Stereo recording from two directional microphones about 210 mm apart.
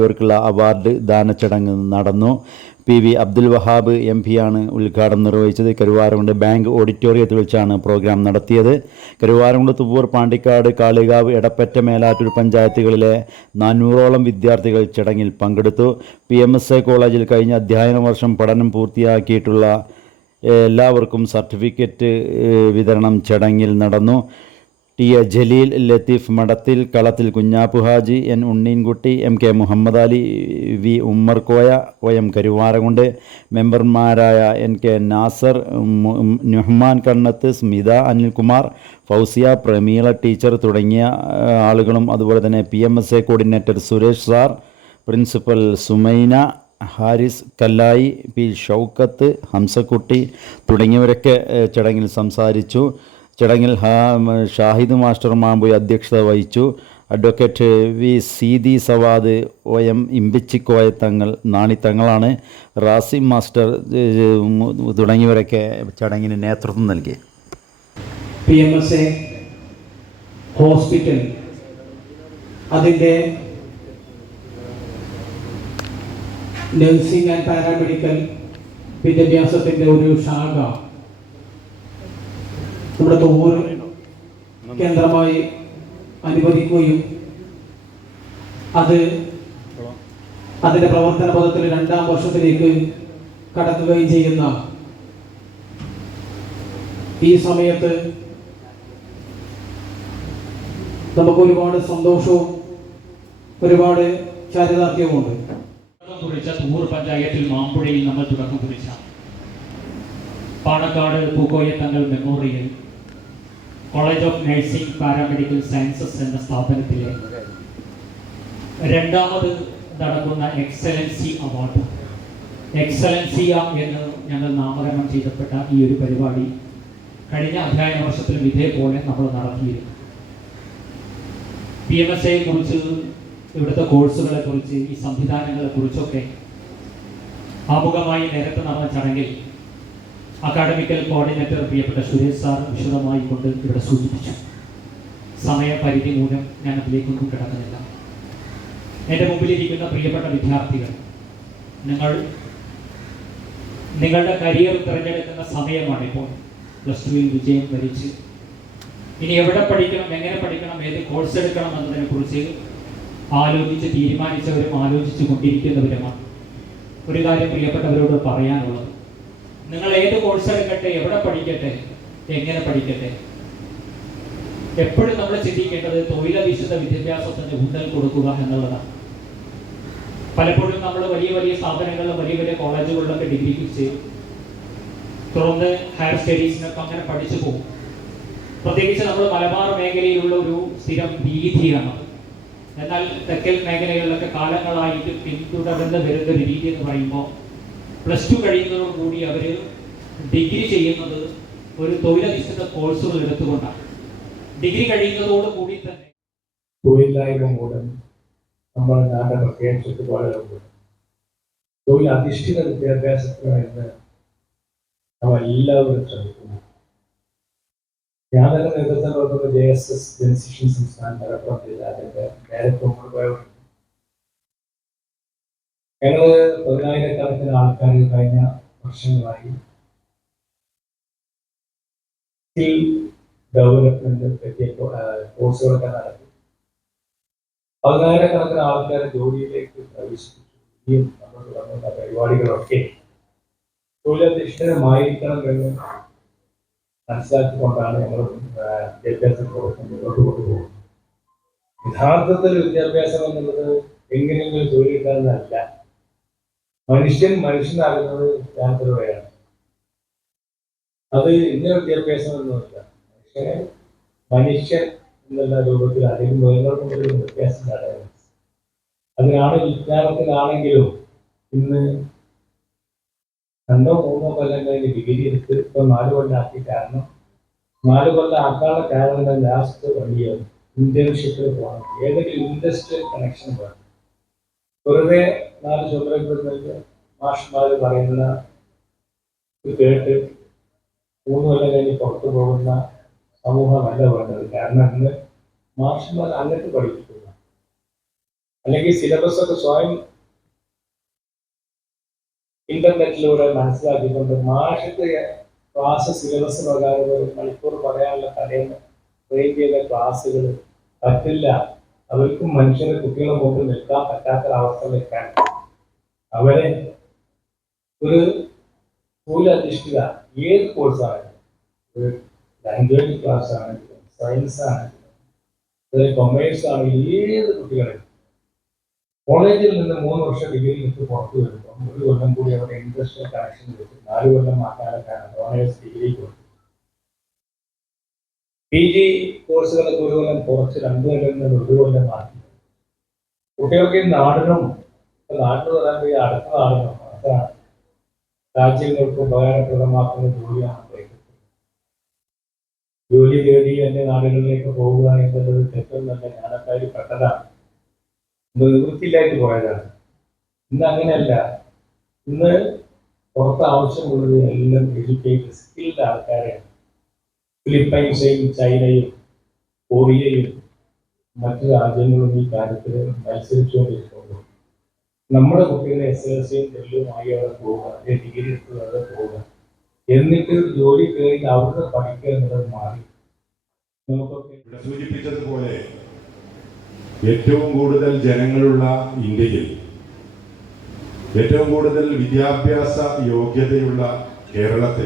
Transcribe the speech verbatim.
ഇവർക്കുള്ള അവാർഡ് ദാന ചടങ്ങ് നടന്നു. P V Abdul Wahab M പിയാണ് ഉദ്ഘാടനം നിർവഹിച്ചത്. കരുവാരകുണ്ട് ബാങ്ക് ഓഡിറ്റോറിയത്തിൽ വെച്ചാണ് പ്രോഗ്രാം നടത്തിയത്. കരുവാരകുണ്ട്, തുവ്വൂർ, പാണ്ടിക്കാട്, കാളികാവ്, എടപ്പറ്റ, മേലാറ്റൂർ പഞ്ചായത്തുകളിലെ നാനൂറോളം വിദ്യാർത്ഥികൾ ചടങ്ങിൽ പങ്കെടുത്തു. പി എം എസ് എ കോളേജിൽ കഴിഞ്ഞ അധ്യയന വർഷം പഠനം പൂർത്തിയാക്കിയിട്ടുള്ള എല്ലാവർക്കും സർട്ടിഫിക്കറ്റ് വിതരണം ചടങ്ങിൽ നടന്നു. ടി എ ജലീൽ, ലത്തീഫ് മഠത്തിൽ, കളത്തിൽ Kunjappu Haji, N Unneenkutty, M K Muhammad Ali, V Ummer Koya, O M Karuvarakundu, മെമ്പർമാരായ എൻ കെ നാസർ, നുഹ്മാൻ കണ്ണത്ത്, സ്മിത അനിൽകുമാർ, ഫൗസിയ, പ്രമീള ടീച്ചർ തുടങ്ങിയ ആളുകളും അതുപോലെ തന്നെ P M S A coordinator Suresh sir, principal സുമൈന, Haris Kallai, P Shoukath, Hamsakutty തുടങ്ങിയവരൊക്കെ ചടങ്ങിൽ സംസാരിച്ചു. ചടങ്ങിൽ ഷാഹിദ് മാസ്റ്റർ മാമ്പുയ അധ്യക്ഷത വഹിച്ചു. Advocate V Seethi Savad, O M Imbichikoya തങ്ങൾ, നാണിത്തങ്ങളാണ്, റാസിം മാസ്റ്റർ തുടങ്ങിയവരൊക്കെ ചടങ്ങിന് നേതൃത്വം നൽകി. P M S A hospital അതിൻ്റെ നഴ്സിംഗ് ആൻഡ് പാരാമെഡിക്കൽ വിദ്യാഭ്യാസത്തിൻ്റെ ഒരു ശാഖ നമ്മുടെ തുവ്വൂർ കേന്ദ്രമായി അനുവദിക്കുകയും അത് അതിൻ്റെ പ്രവർത്തന പദത്തിൽ രണ്ടാം വർഷത്തിലേക്ക് കടക്കുകയും ചെയ്യുന്ന ഈ സമയത്ത് നമുക്ക് ഒരുപാട് സന്തോഷവും ഒരുപാട് ചാരിതാർത്ഥ്യവുമുണ്ട്. തുടക്കം കുറിച്ച തുവ്വൂർ പഞ്ചായത്തിൽ മാമ്പുഴയിൽ നമ്മൾ തുടക്കം കുറിച്ച Panakkad പൂക്കോയത്തങ്ങൾ memorial college of nursing paramedical sciences എന്ന സ്ഥാപനത്തിലെ രണ്ടാമത് നടക്കുന്ന എക്സലൻസി അവാർഡ്, എക്സലൻസിയ എന്ന് ഞങ്ങൾ നാമകരണം ചെയ്യപ്പെട്ട ഈ ഒരു പരിപാടി കഴിഞ്ഞ അധ്യയന വർഷത്തിലും ഇതേപോലെ നമ്മൾ നടത്തിയിരുന്നു. പി എം എസ് എയെ കുറിച്ച്, ഇവിടുത്തെ കോഴ്സുകളെ കുറിച്ച്, ഈ സംവിധാനങ്ങളെ കുറിച്ചൊക്കെ ആമുഖമായി നേരത്തെ നടന്ന ചടങ്ങിൽ അക്കാഡമിക്കൽ കോർഡിനേറ്റർ പ്രിയപ്പെട്ട സുരേഷ് സാർ വിശദമായി കൊണ്ട് ഇവിടെ സൂചിപ്പിച്ചു. സമയപരിധി മൂലം ഞാൻ അതിലേക്കൊന്നും കിടക്കുന്നില്ല. എൻ്റെ മുമ്പിലിരിക്കുന്ന പ്രിയപ്പെട്ട വിദ്യാർത്ഥികൾ, നിങ്ങൾ നിങ്ങളുടെ കരിയർ തിരഞ്ഞെടുക്കുന്ന സമയമാണിപ്പോൾ. പ്ലസ് ടുവിൽ വിജയം വരിച്ച് ഇനി എവിടെ പഠിക്കണം, എങ്ങനെ പഠിക്കണം, ഏത് കോഴ്സ് എടുക്കണം എന്നതിനെക്കുറിച്ച് ആലോചിച്ച് തീരുമാനിച്ചവരും ആലോചിച്ച് കൊണ്ടിരിക്കുന്നവരുമാണ്. ഒരു കാര്യം പ്രിയപ്പെട്ടവരോട് പറയാനുള്ളത്, നിങ്ങൾ ഏത് കോഴ്സ് എടുക്കട്ടെ, എവിടെ പഠിക്കട്ടെ, എങ്ങനെ പഠിക്കട്ടെ, എപ്പോഴും നമ്മൾ ചിന്തിക്കേണ്ടത് തൊഴിലധിഷ്ഠിത വിദ്യാഭ്യാസത്തിന് ഊന്നൽ കൊടുക്കുക എന്നുള്ളതാണ്. പലപ്പോഴും നമ്മൾ വലിയ വലിയ സ്ഥാപനങ്ങളിലും വലിയ വലിയ കോളേജുകളിലൊക്കെ ഡിഗ്രിക്ക് തുടർന്ന് ഹയർ സ്റ്റഡീസിനൊക്കെ അങ്ങനെ പഠിച്ചു പോകും. പ്രത്യേകിച്ച് നമ്മൾ മലബാർ മേഖലയിലുള്ള ഒരു സ്ഥിരം രീതിയാണ്. എന്നാൽ തെക്കൻ മേഖലകളിലൊക്കെ കാലങ്ങളായിട്ട് പിന്തുടർന്ന് വരുന്ന ഒരു രീതി എന്ന് പറയുമ്പോൾ പ്ലസ് ടു കഴിയുന്നതോടുകൂടി അവർ ഡിഗ്രി ചെയ്യുന്നത് ഒരു തൊഴിലധിഷ്ഠിത കോഴ്സുകൾ എടുത്തുകൊണ്ടാണ്. ഡിഗ്രി കഴിയുന്നതോടുകൂടി തന്നെ തൊഴിലില്ലായ്മ മൂലം നമ്മൾ നാട് പ്രത്യേക ചുറ്റുപാടുകളുണ്ട്. തൊഴിലധിഷ്ഠിത വിദ്യാഭ്യാസത്തിന് ഇന്ന് നമ്മളെല്ലാവരും ശ്രമിക്കുന്നു. ഞാൻ തന്നെ നേതൃത്വം കൊടുക്കുന്ന ജെ എസ് എസ് ജനശിക്ഷൻ സംസ്ഥാന മലപ്പുറം ജില്ല അതിൻ്റെ ഡയറക്ടർ പോയവർ ഞങ്ങൾ പതിനായിരക്കണക്കിന് ആൾക്കാർ കഴിഞ്ഞ വർഷങ്ങളായി സ്കിൽ ഡെവലപ്മെന്റ് പറ്റിയ കോഴ്സുകളൊക്കെ നടത്തി പതിനായിരക്കണക്കിന് ആൾക്കാരെ ജോലിയിലേക്ക് പ്രവേശിപ്പിക്കുകയും നമ്മൾ തുടങ്ങുന്ന പരിപാടികളൊക്കെ തൊഴിലധിഷ്ഠിതമായിരിക്കണം എന്ന് മനസ്സിലാക്കിക്കൊണ്ടാണ് ഞങ്ങൾ വിദ്യാഭ്യാസ പ്രവർത്തനം മുന്നോട്ട് കൊണ്ടുപോകുന്നത്. യഥാർത്ഥത്തിൽ വിദ്യാഭ്യാസം എന്നുള്ളത് എങ്ങനെയെങ്കിലും ജോലി കിട്ടാമെന്നല്ല. മനുഷ്യൻ മനുഷ്യനാകുന്നത് വിജ്ഞാനത്തിലൂടെയാണ്. അത് ഇന്ന വിദ്യാഭ്യാസം എന്നല്ല, മനുഷ്യനെ മനുഷ്യൻ എന്നുള്ള രൂപത്തിൽ അല്ലെങ്കിൽ മൃഗങ്ങൾക്കൊരു വ്യത്യാസം തടയുന്നത്. അതിനാണ് വിജ്ഞാനത്തിലാണെങ്കിലും ഇന്ന് രണ്ടോ മൂന്നോ കൊല്ലം കഴിഞ്ഞ് ഡിഗ്രി എടുത്ത് ഇപ്പൊ നാല് കൊല്ലം ആക്കി. കാരണം നാല് കൊല്ലം ആക്കാനുള്ള കാരണം ലാസ്റ്റ് വഴിയോ ഇന്റേൺഷിപ്പിൽ പോകണം, ഏതെങ്കിലും ഇൻഡസ്ട്രിയൽ കണക്ഷൻ വേണം. വെറുതെ നാല് ചുമതലപ്പെടുന്നത് മാഷ്മാർ പറയുന്ന കേട്ട് മൂന്ന് കൊല്ലം കഴിഞ്ഞ് പുറത്തു പോകുന്ന സമൂഹമല്ല വേണ്ടത്. കാരണം ഇന്ന് മാഷ്മാർ അങ്ങോട്ട് പഠിപ്പിക്കുക, അല്ലെങ്കിൽ സിലബസ് ഒക്കെ സ്വയം ഇന്റർനെറ്റിലൂടെ മനസ്സിലാക്കിക്കൊണ്ട് മാഷത്തെ ക്ലാസ് സിലബസ് പ്രകാരം ഒരു മണിക്കൂർ പറയാനുള്ള തലേന്ന് ട്രെയിൻ ചെയ്ത ക്ലാസ്സുകൾ പറ്റില്ല. അവർക്കും മനുഷ്യരെ കുട്ടികളെ മുമ്പ് നിൽക്കാൻ പറ്റാത്ത അവസ്ഥയിലേക്കാണ്. അവരെ ഒരു തൊഴിലധിഷ്ഠിത ഏത് കോഴ്സാണെങ്കിലും, ഒരു ലാംഗ്വേജ് ക്ലാസ് ആണെങ്കിലും, സയൻസ് ആണെങ്കിലും, കൊമേഴ്സ് ആണെങ്കിലും, ഏത് കുട്ടികളെയും കോളേജിൽ നിന്ന് മൂന്ന് വർഷം ഡിഗ്രി എടുത്ത് പുറത്തു വരുമ്പോൾ ഒരു കൊല്ലം കൂടി അവരുടെ ഇൻഡസ്ട്രിയൽ കണക്ഷൻ വെച്ച് നാല് കൊല്ലം മാറ്റാനൊക്കെയാണ് ഓണേഴ്സ് ഡിഗ്രി കൊടുത്തത്. പി ജി കോഴ്സുകളൊക്കെ ഒരു കൊല്ലം കുറച്ച് രണ്ടു കൊല്ലം നിന്ന് ഒരു കൊല്ലം മാറ്റി. കുട്ടികൾക്ക് ഈ നാടിനും നാട്ടിൽ പറയാൻ പോയി അടുത്ത നാടിനും അതാണ് രാജ്യങ്ങൾക്ക് ഉപകാരപ്രദമാക്കുന്ന ജോലിയാണ്. ജോലി തേടി എന്റെ നാടുകളിലേക്ക് പോവുക എന്നുള്ളത് തെറ്റൊന്നല്ല. ഞാനൊക്കെ അതിൽ പെട്ടതാണ്, നിവൃത്തിയിലായിട്ട് പോയതാണ്. ഇന്ന് അങ്ങനെയല്ല. ഇന്ന് പുറത്ത് ആവശ്യമുള്ളത് എല്ലാം എഡ്യൂക്കേറ്റഡ് സ്കിൽഡ് ആൾക്കാരെയാണ്. ഫിലിപ്പൈൻസും ചൈനയും കൊറിയയും മറ്റു രാജ്യങ്ങളും ഈ കാര്യത്തിൽ മത്സരിച്ചുകൊണ്ടിരിക്കുന്നു. നമ്മുടെ കുട്ടികളെ എസ് എൽ സിയും ടെല്ലുമായി അവിടെ പോവുക, അല്ലെങ്കിൽ ഡിഗ്രി എടുത്ത് അവിടെ പോവുക, എന്നിട്ട് ജോലി കയറി അവിടെ പഠിക്കുക എന്നുള്ളത് മാറി. നമുക്കൊക്കെ സൂചിപ്പിച്ചതുപോലെ ഏറ്റവും കൂടുതൽ ജനങ്ങളുള്ള ഇന്ത്യയിൽ ഏറ്റവും കൂടുതൽ വിദ്യാഭ്യാസ യോഗ്യതയുള്ള കേരളത്തിൽ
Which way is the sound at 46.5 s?
45° right (ahead or behind).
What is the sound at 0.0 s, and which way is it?
Speech, 35° right (ahead or behind).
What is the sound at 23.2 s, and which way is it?
A man's voice, 45° right (ahead or behind).